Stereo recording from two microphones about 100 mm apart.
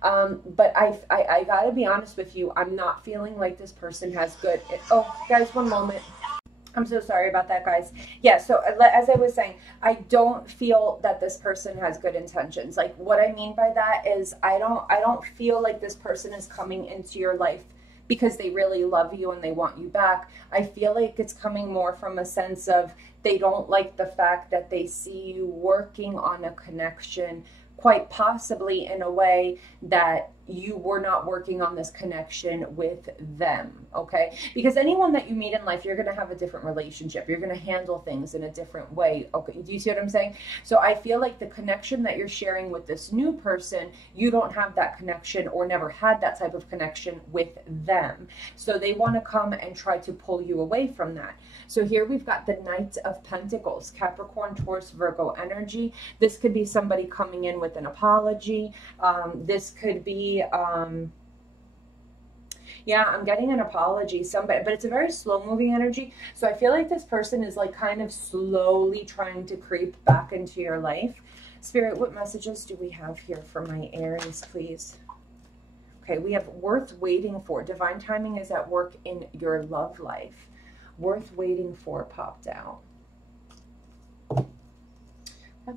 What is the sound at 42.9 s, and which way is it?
Speech, 35° right (ahead or behind).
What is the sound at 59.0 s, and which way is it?
A woman's voice, 25° right (ahead or behind).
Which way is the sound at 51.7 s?
40° right (ahead or behind).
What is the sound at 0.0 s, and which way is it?
A woman's voice, 35° right (ahead or behind).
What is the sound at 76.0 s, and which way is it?
Speech, 30° right (ahead or behind).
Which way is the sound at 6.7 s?
30° right (ahead or behind).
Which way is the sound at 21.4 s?
25° right (ahead or behind).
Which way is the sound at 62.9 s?
25° right (ahead or behind).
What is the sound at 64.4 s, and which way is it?
Speech, 25° right (ahead or behind).